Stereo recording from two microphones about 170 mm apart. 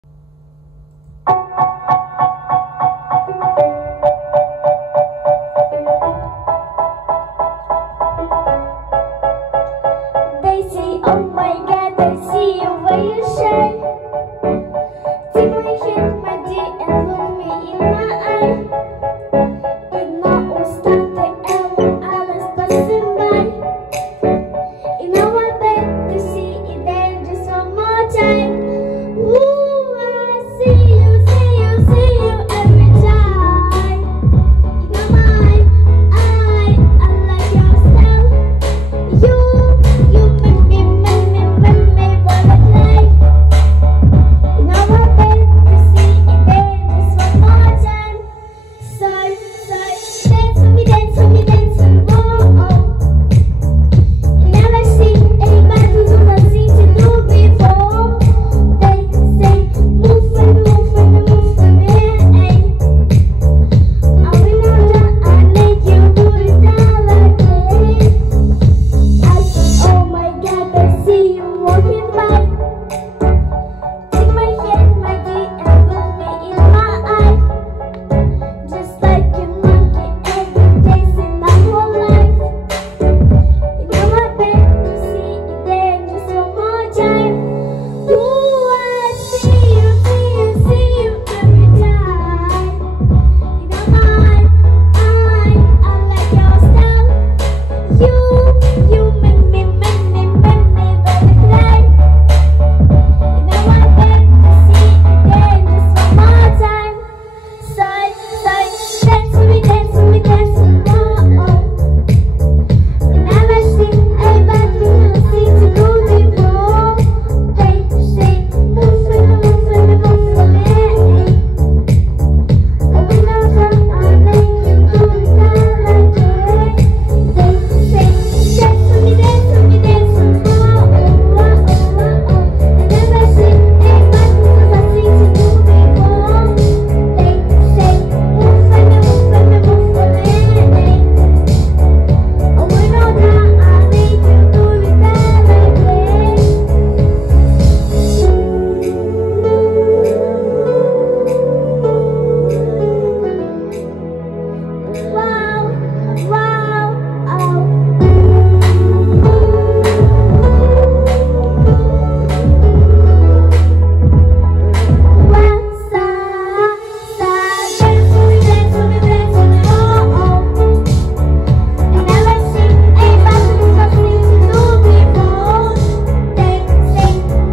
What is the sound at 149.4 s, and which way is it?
Music, centre (ahead or behind).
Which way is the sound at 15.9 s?
20° right (ahead or behind).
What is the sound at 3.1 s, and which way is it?
Music, 20° right (ahead or behind).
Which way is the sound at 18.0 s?
Centre (ahead or behind).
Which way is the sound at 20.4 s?
Centre (ahead or behind).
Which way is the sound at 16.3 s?
40° right (ahead or behind).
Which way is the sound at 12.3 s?
35° right (ahead or behind).